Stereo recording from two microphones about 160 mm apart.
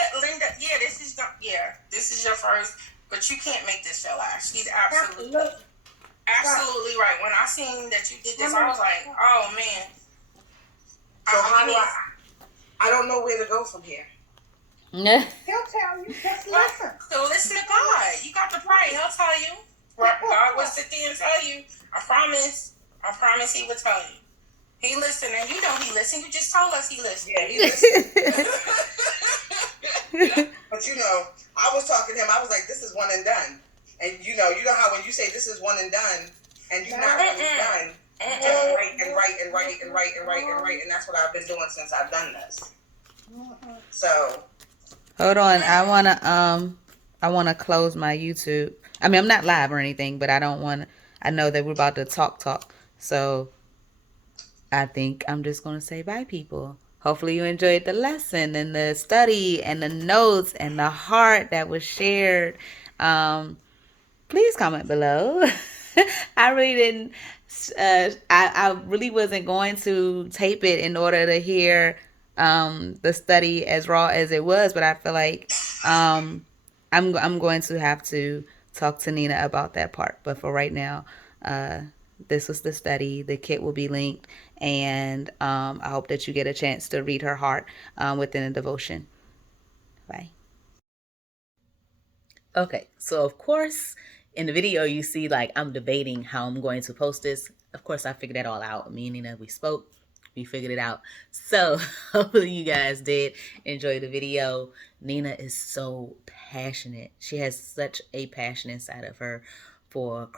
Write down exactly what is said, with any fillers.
Linda, yeah, this is your, yeah, this is your first, but you can't make this show last. She's absolutely, absolutely, absolutely right. When I seen that you did this, I was like, oh man. So I, how do I? I don't know where to go from here. He'll tell you. Just listen. So listen to God. You got to pray. He'll tell you. God will sit there and tell you. I promise. I promise He will tell you. He listened, and you know He listened. You just told us He listened. Yeah, He listened. But you know, I was talking to him. I was like, "This is one and done." And you know, you know how when you say this is one and done, and you're not one and done, you just write and write and write and write and write and write, and that's what I've been doing since I've done this. So, hold on. I wanna um, I wanna close my YouTube. I mean, I'm not live or anything, but I don't want. I know that we're about to talk talk, so I think I'm just gonna say bye, people. Hopefully you enjoyed the lesson and the study and the notes and the heart that was shared. Um, please comment below. I really didn't, uh, I, I really wasn't going to tape it in order to hear um, the study as raw as it was, but I feel like um, I'm, I'm going to have to talk to Nina about that part. But for right now, uh, this was the study. The kit will be linked. And um, I hope that you get a chance to read her heart um, within a devotion. Bye. Okay, so of course, in the video, you see like I'm debating how I'm going to post this. Of course, I figured that all out. Me and Nina, we spoke. We figured it out. So hopefully you guys did enjoy the video. Nina is so passionate. She has such a passion inside of her for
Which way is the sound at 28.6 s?
30° left (ahead or behind).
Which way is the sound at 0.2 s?
55° left (ahead or behind).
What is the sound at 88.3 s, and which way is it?
Speech, centre (ahead or behind).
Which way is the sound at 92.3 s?
5° left (ahead or behind).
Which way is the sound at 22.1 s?
60° left (ahead or behind).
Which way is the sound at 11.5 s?
55° left (ahead or behind).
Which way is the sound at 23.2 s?
55° left (ahead or behind).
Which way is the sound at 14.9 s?
25° left (ahead or behind).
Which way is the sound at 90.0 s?
10° right (ahead or behind).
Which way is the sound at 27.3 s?
10° left (ahead or behind).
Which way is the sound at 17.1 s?
55° left (ahead or behind).